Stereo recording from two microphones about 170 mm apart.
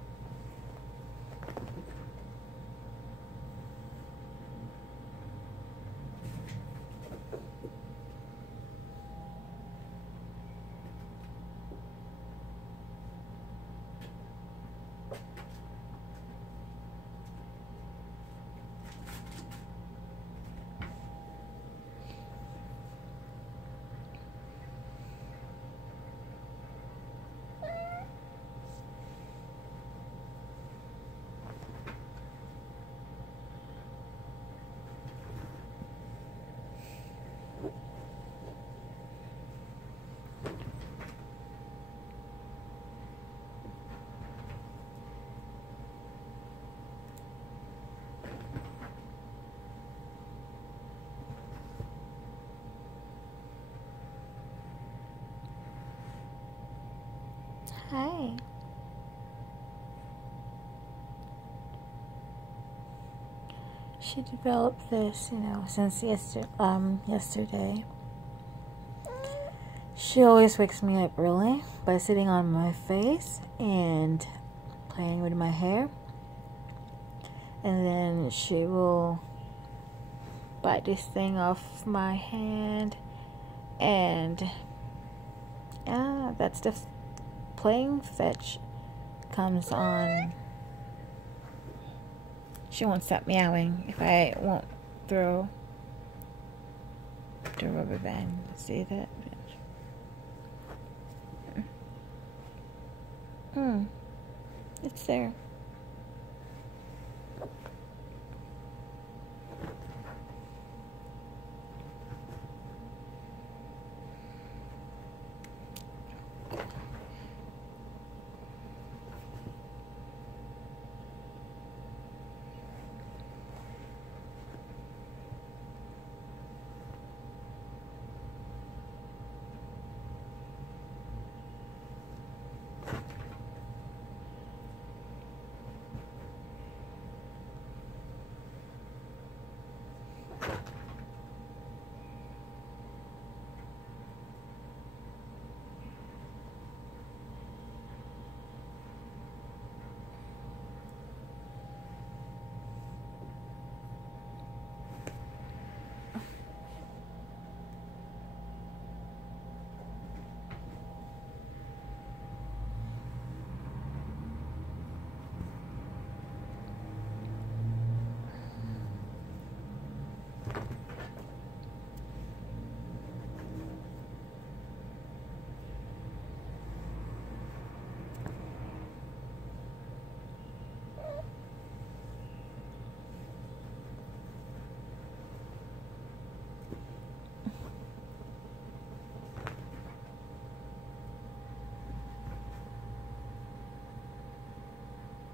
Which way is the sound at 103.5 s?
35° right (ahead or behind).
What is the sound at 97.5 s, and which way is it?
A woman's voice, 45° right (ahead or behind).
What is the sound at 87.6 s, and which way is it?
Speech, 30° right (ahead or behind).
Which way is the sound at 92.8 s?
35° right (ahead or behind).